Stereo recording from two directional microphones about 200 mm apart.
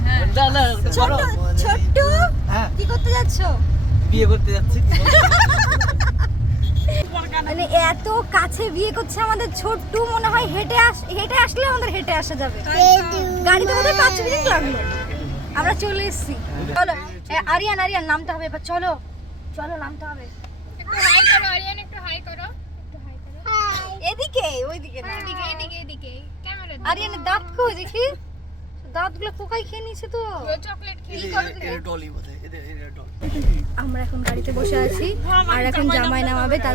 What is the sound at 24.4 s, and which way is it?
A woman's voice, centre (ahead or behind).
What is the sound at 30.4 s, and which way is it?
Speech, 30° left (ahead or behind).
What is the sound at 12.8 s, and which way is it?
A child's voice, 35° right (ahead or behind).